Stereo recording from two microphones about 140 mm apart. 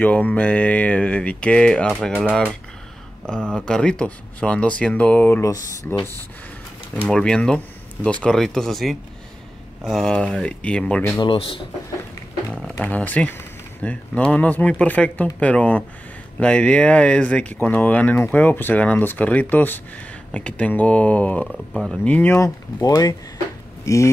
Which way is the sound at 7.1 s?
5° left (ahead or behind).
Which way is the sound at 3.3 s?
5° left (ahead or behind).